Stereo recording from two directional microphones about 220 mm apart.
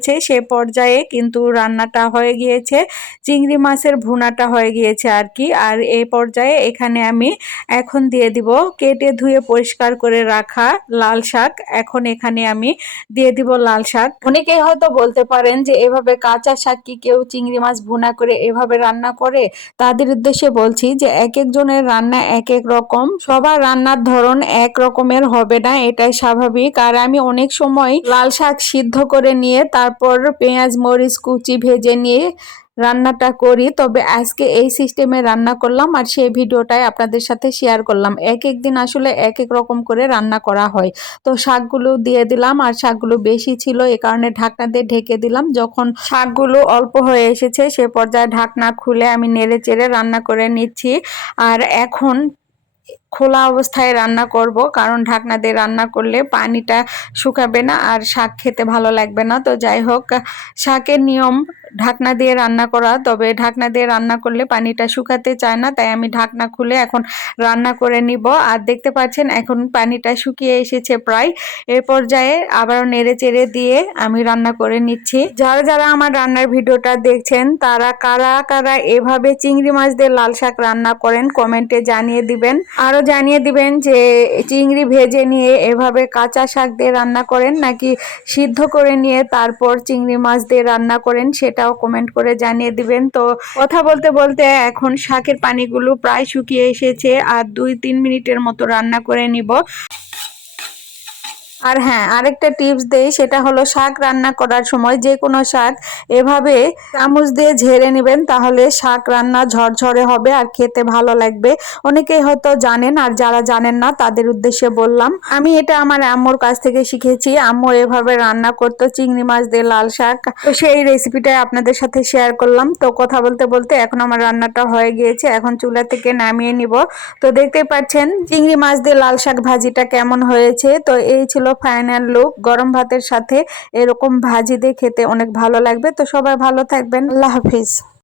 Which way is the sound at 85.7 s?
15° left (ahead or behind).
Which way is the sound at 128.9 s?
25° left (ahead or behind).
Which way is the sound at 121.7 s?
25° left (ahead or behind).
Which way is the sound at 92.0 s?
15° left (ahead or behind).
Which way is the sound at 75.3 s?
25° left (ahead or behind).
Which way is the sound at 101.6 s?
20° left (ahead or behind).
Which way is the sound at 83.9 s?
5° left (ahead or behind).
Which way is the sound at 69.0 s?
10° left (ahead or behind).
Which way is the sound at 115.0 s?
20° left (ahead or behind).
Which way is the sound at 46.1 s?
20° left (ahead or behind).